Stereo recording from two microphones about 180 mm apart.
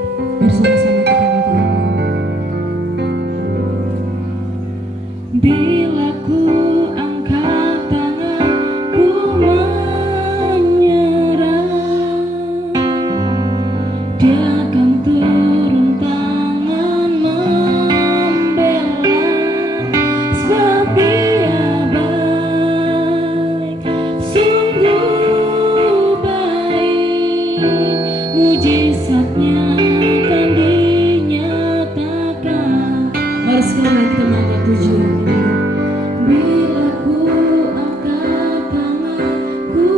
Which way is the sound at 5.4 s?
30° right (ahead or behind).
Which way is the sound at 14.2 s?
25° right (ahead or behind).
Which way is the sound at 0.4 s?
70° right (ahead or behind).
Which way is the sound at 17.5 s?
20° right (ahead or behind).